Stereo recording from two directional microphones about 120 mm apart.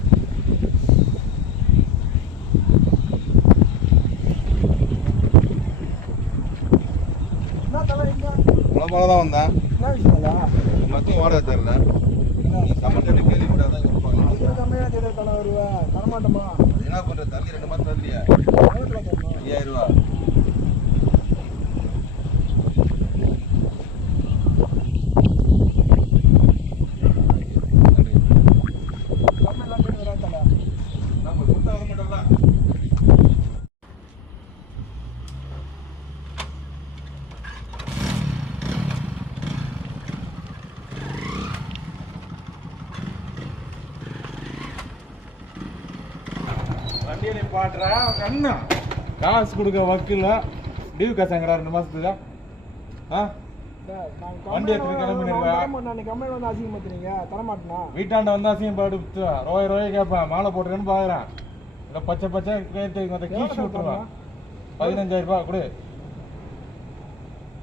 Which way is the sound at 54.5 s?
40° left (ahead or behind).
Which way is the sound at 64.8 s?
50° left (ahead or behind).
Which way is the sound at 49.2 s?
40° left (ahead or behind).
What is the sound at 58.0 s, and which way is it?
A man's voice, 40° left (ahead or behind).